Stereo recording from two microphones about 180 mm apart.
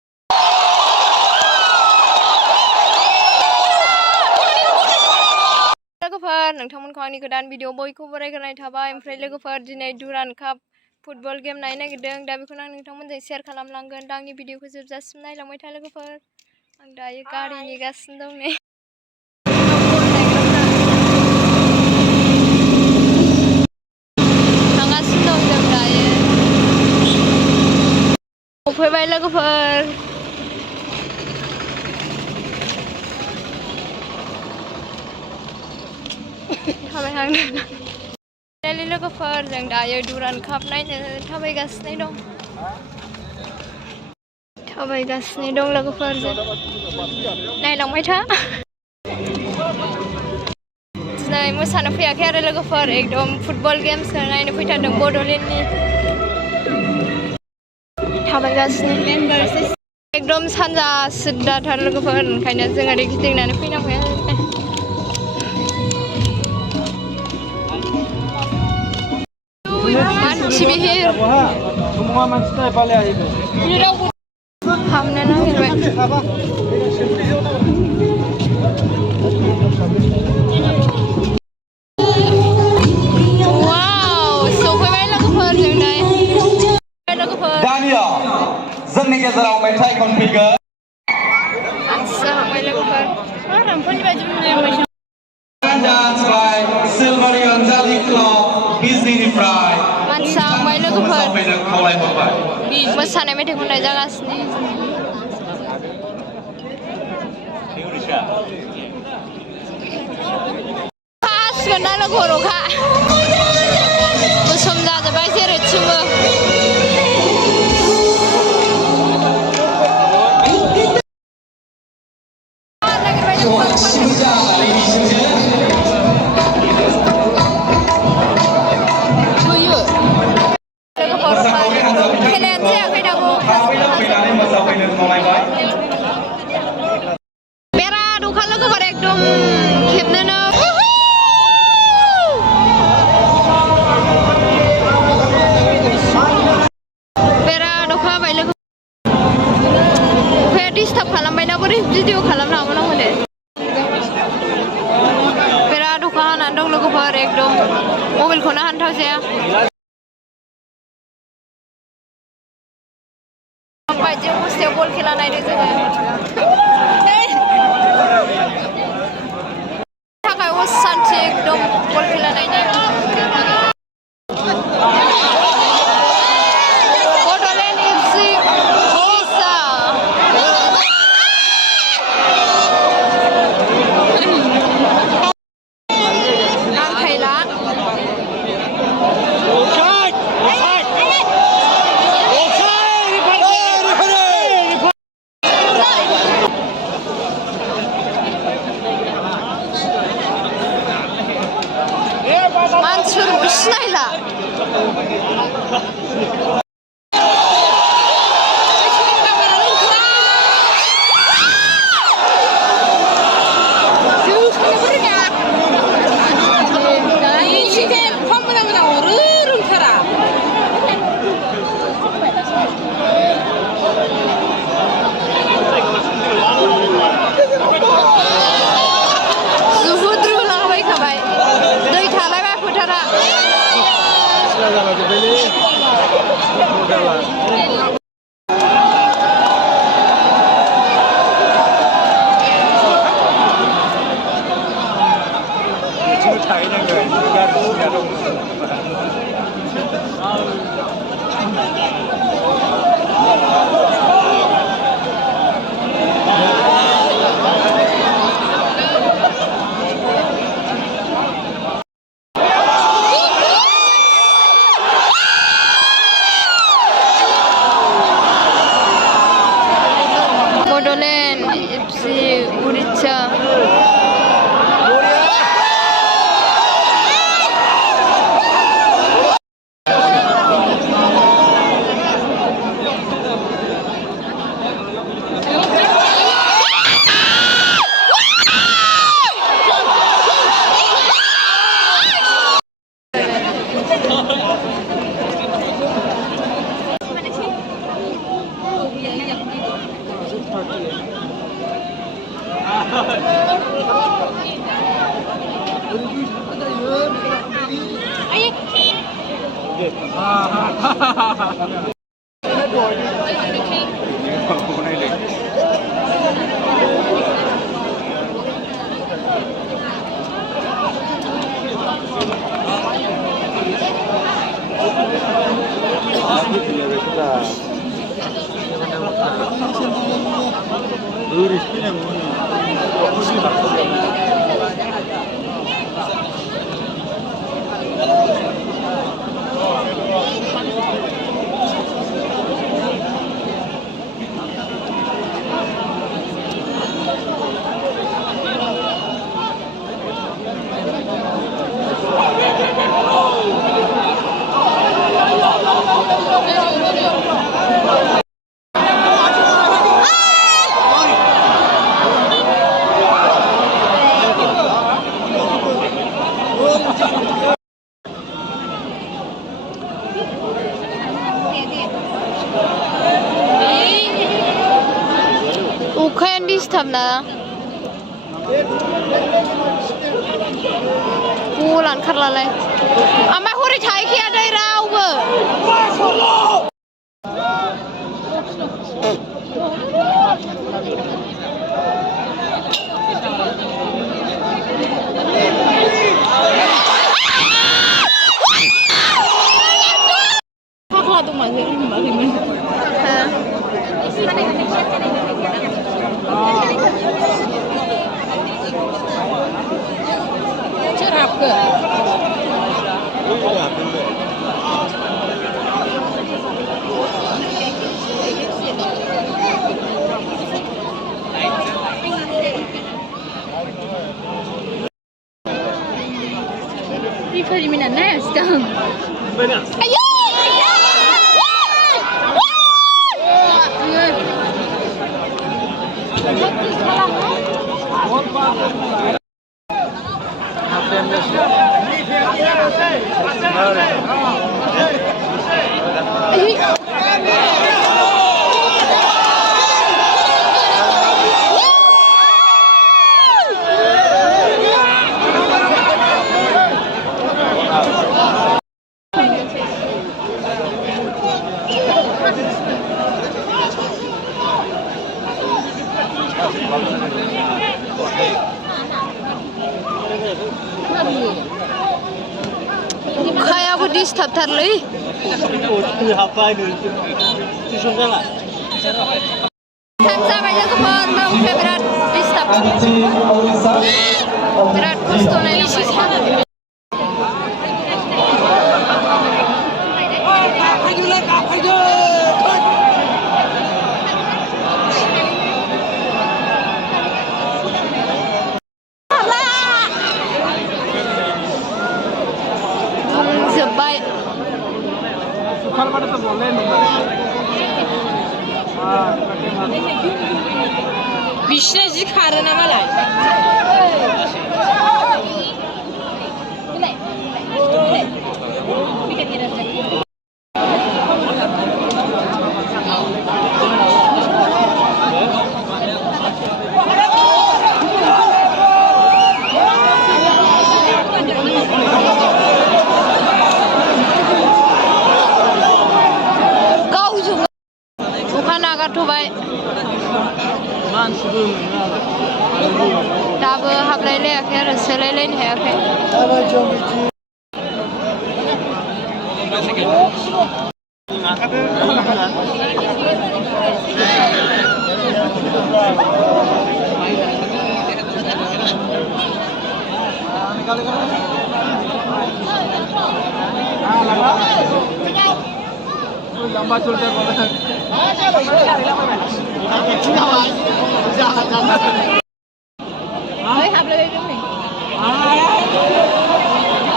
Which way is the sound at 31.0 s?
55° right (ahead or behind).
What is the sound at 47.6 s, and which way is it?
Speech, 5° left (ahead or behind).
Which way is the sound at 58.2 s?
10° left (ahead or behind).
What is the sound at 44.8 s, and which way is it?
Speech, 10° left (ahead or behind).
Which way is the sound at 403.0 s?
10° right (ahead or behind).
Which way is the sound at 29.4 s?
10° left (ahead or behind).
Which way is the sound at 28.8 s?
10° left (ahead or behind).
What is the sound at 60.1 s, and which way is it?
Speech, 10° left (ahead or behind).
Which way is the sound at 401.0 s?
35° right (ahead or behind).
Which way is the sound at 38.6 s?
5° right (ahead or behind).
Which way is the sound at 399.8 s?
Centre (ahead or behind).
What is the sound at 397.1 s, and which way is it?
Screaming, centre (ahead or behind).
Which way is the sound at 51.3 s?
5° right (ahead or behind).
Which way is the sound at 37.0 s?
5° left (ahead or behind).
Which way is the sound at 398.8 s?
Centre (ahead or behind).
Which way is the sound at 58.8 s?
60° left (ahead or behind).